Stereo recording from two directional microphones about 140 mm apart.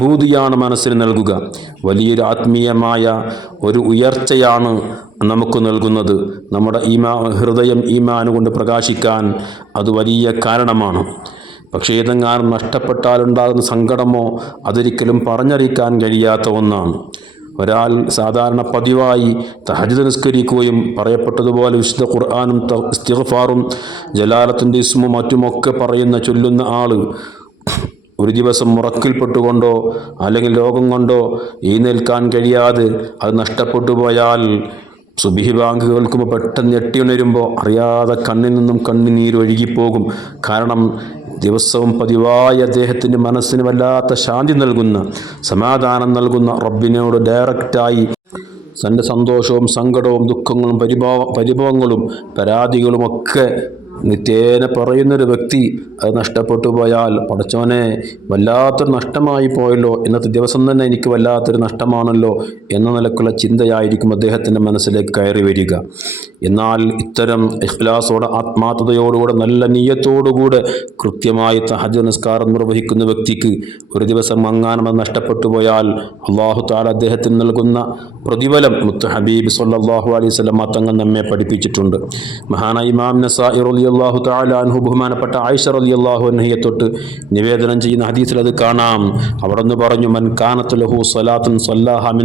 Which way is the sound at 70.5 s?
50° right (ahead or behind).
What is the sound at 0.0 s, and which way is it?
A man's voice, 30° right (ahead or behind).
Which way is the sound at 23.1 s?
30° right (ahead or behind).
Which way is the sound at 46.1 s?
25° right (ahead or behind).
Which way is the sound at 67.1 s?
25° right (ahead or behind).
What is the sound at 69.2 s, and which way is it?
A man's voice, 30° right (ahead or behind).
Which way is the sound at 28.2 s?
30° right (ahead or behind).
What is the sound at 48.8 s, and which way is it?
Speech, 35° right (ahead or behind).